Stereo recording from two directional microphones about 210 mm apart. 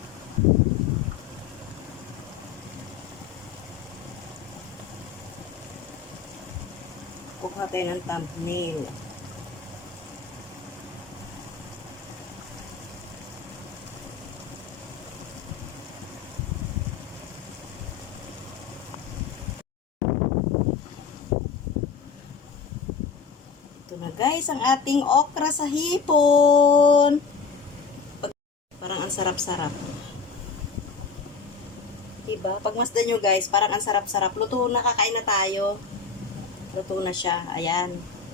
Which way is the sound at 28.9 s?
20° left (ahead or behind).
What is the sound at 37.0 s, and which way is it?
A woman's voice, 20° left (ahead or behind).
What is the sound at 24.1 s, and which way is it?
A woman's voice, 20° left (ahead or behind).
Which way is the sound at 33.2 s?
20° left (ahead or behind).